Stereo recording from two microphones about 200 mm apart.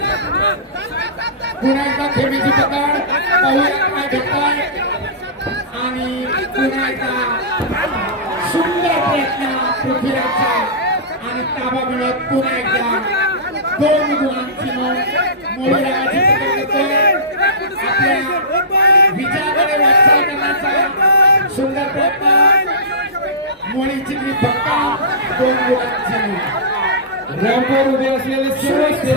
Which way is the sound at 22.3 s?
50° left (ahead or behind).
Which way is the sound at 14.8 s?
55° right (ahead or behind).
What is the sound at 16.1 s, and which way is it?
Chatter, 50° left (ahead or behind).